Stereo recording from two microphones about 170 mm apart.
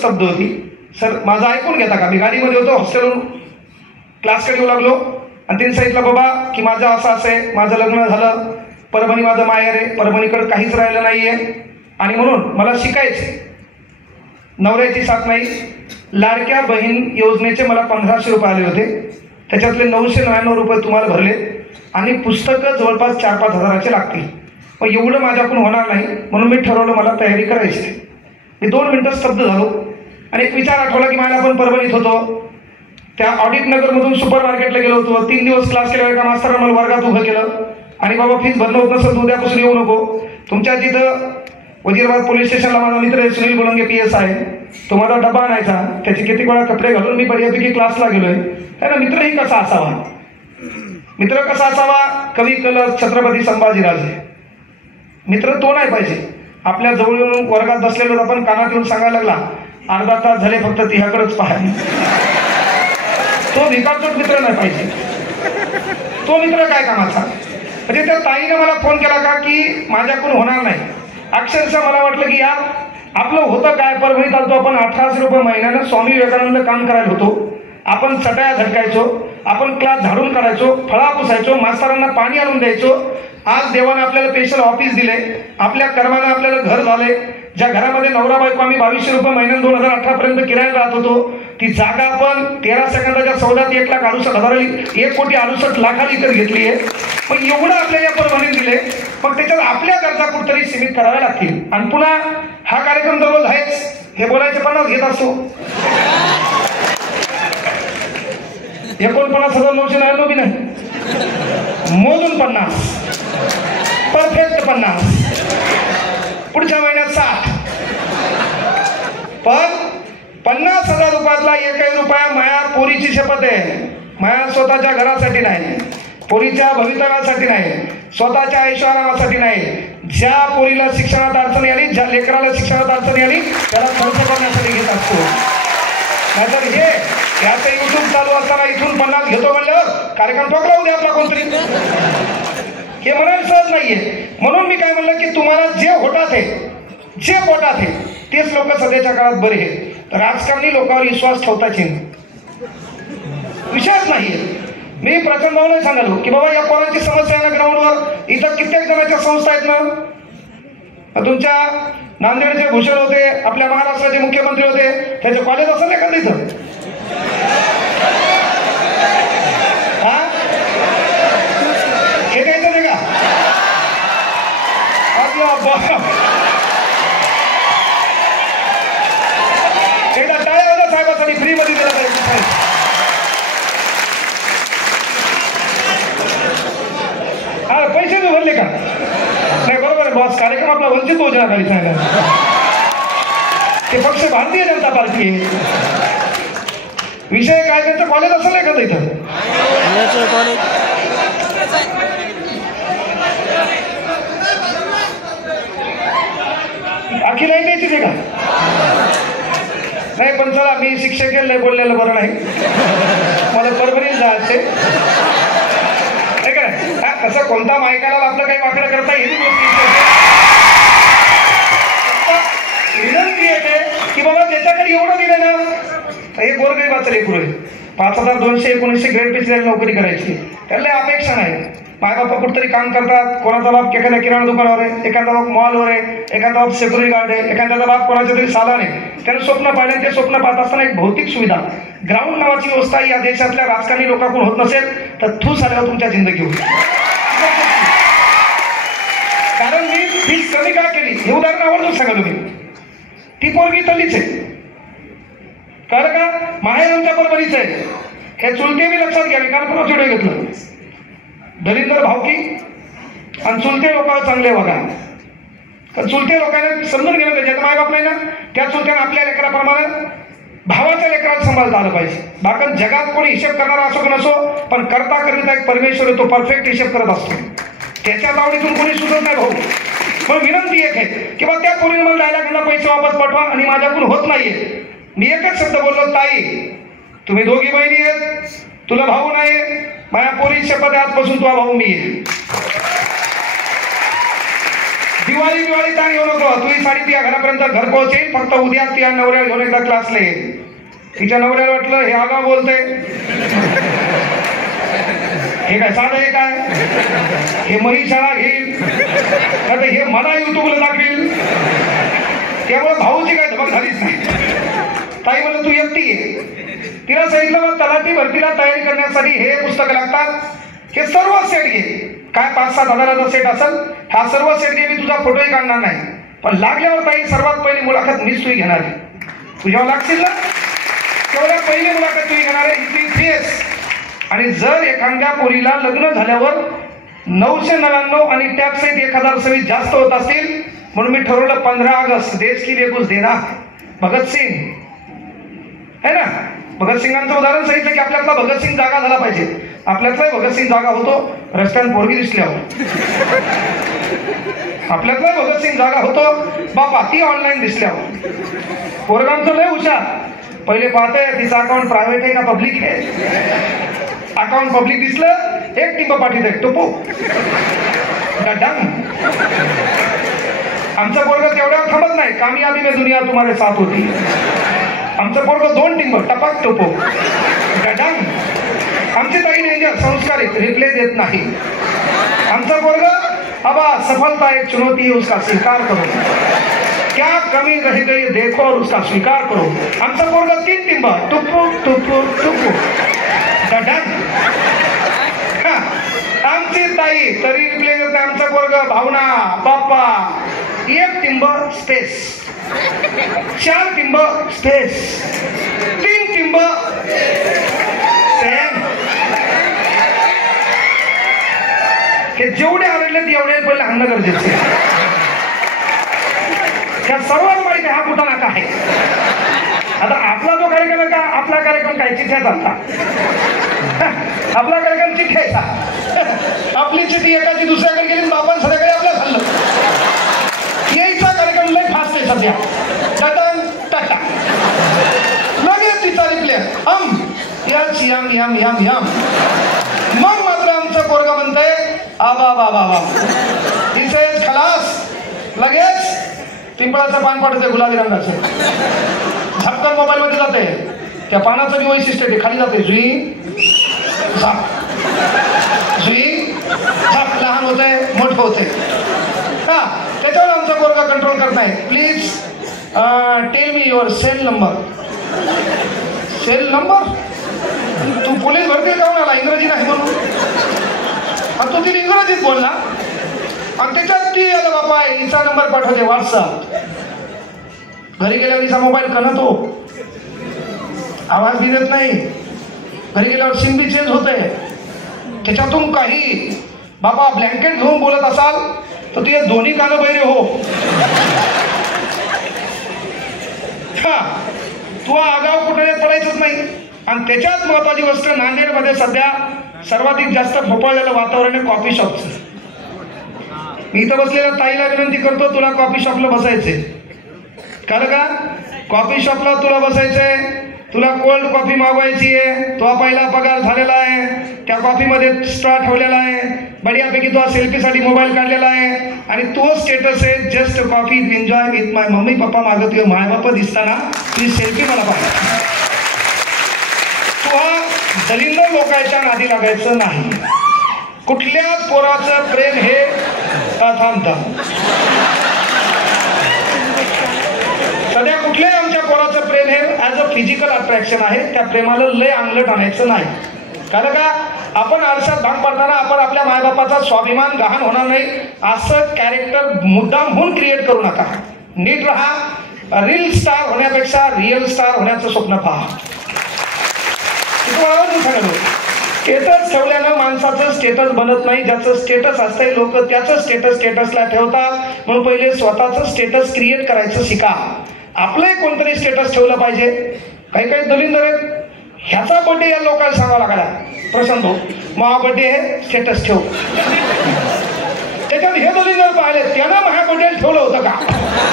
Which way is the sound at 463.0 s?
30° left (ahead or behind).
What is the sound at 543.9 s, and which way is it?
A man's voice, 40° left (ahead or behind).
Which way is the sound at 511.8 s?
50° left (ahead or behind).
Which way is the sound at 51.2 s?
40° left (ahead or behind).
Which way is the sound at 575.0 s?
40° left (ahead or behind).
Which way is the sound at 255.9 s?
35° left (ahead or behind).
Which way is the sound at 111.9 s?
45° left (ahead or behind).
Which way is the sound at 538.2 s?
45° left (ahead or behind).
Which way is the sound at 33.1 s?
40° left (ahead or behind).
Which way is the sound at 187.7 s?
45° left (ahead or behind).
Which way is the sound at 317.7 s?
35° left (ahead or behind).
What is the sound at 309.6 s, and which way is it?
A man's voice, 35° left (ahead or behind).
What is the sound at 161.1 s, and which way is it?
A man's voice, 45° left (ahead or behind).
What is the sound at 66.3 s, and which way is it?
A man's voice, 35° left (ahead or behind).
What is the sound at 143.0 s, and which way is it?
A man's voice, 45° left (ahead or behind).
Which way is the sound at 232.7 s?
35° left (ahead or behind).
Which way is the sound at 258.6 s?
35° left (ahead or behind).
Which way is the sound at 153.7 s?
45° left (ahead or behind).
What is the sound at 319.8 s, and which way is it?
A man's voice, 30° left (ahead or behind).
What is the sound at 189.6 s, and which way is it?
A man's voice, 45° left (ahead or behind).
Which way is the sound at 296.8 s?
35° left (ahead or behind).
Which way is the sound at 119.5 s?
45° left (ahead or behind).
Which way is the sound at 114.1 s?
45° left (ahead or behind).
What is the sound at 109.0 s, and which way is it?
A man's voice, 45° left (ahead or behind).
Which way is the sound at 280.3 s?
35° left (ahead or behind).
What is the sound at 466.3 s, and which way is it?
A man's voice, 30° left (ahead or behind).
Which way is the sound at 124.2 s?
45° left (ahead or behind).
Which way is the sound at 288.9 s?
35° left (ahead or behind).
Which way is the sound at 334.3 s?
30° left (ahead or behind).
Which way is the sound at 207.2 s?
45° left (ahead or behind).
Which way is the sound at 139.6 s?
45° left (ahead or behind).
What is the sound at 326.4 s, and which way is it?
A man's voice, 30° left (ahead or behind).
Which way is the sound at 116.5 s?
45° left (ahead or behind).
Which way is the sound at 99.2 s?
40° left (ahead or behind).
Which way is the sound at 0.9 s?
40° left (ahead or behind).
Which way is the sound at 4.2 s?
35° left (ahead or behind).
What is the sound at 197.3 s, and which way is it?
A woman's voice, 45° left (ahead or behind).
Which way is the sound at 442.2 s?
30° left (ahead or behind).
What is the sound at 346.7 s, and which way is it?
A man's voice, 30° left (ahead or behind).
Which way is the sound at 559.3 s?
40° left (ahead or behind).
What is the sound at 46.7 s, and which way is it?
A man's voice, 40° left (ahead or behind).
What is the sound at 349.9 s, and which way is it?
A man's voice, 30° left (ahead or behind).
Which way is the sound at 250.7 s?
35° left (ahead or behind).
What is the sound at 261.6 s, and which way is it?
A man's voice, 35° left (ahead or behind).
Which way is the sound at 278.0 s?
35° left (ahead or behind).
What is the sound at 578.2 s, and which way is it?
A man's voice, 40° left (ahead or behind).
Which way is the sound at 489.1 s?
35° left (ahead or behind).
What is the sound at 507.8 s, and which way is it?
A man's voice, 50° left (ahead or behind).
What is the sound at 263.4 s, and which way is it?
A man's voice, 40° left (ahead or behind).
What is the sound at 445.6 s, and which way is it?
A man's voice, 30° left (ahead or behind).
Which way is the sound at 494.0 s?
45° left (ahead or behind).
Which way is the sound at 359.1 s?
30° left (ahead or behind).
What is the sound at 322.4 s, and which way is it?
A man's voice, 30° left (ahead or behind).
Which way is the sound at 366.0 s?
30° left (ahead or behind).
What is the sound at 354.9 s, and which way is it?
A man's voice, 30° left (ahead or behind).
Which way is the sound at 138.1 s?
45° left (ahead or behind).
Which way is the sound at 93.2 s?
40° left (ahead or behind).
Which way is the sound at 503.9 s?
50° left (ahead or behind).